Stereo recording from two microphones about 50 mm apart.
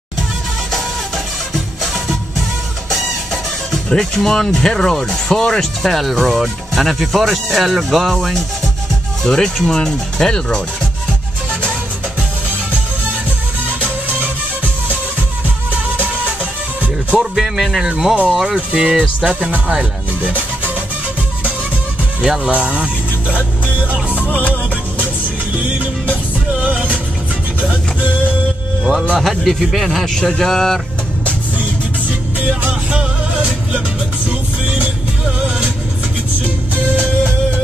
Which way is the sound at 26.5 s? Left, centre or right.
Right.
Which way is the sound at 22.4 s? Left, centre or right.
Right.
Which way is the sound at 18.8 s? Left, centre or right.
Right.